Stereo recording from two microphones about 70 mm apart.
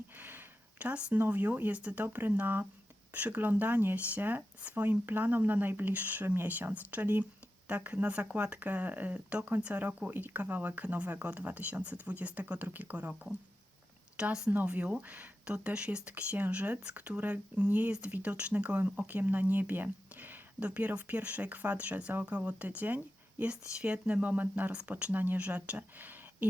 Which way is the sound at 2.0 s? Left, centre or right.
Right.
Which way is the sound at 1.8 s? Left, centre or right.
Centre.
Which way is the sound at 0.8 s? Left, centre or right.
Centre.